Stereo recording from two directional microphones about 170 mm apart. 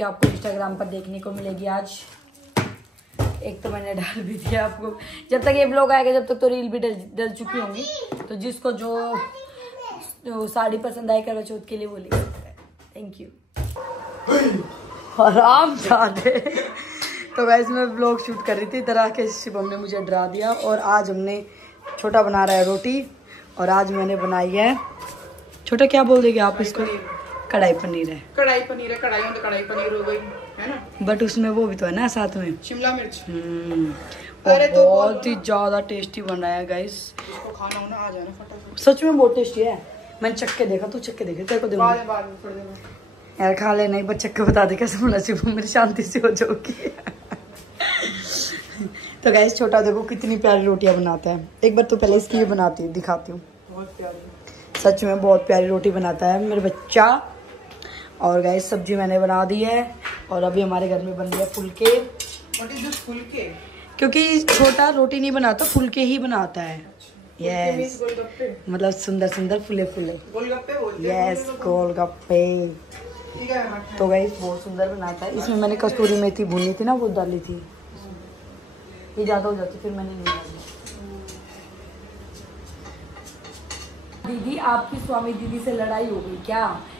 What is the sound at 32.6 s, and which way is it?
Speech, 45° left (ahead or behind).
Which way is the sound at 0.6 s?
5° left (ahead or behind).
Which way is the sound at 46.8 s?
10° right (ahead or behind).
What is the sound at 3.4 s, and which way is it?
A woman's voice, centre (ahead or behind).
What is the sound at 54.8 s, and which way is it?
Speech, 15° right (ahead or behind).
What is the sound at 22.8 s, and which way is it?
A man's voice, 20° right (ahead or behind).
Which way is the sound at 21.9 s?
15° right (ahead or behind).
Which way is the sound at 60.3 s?
Centre (ahead or behind).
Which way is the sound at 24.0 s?
10° right (ahead or behind).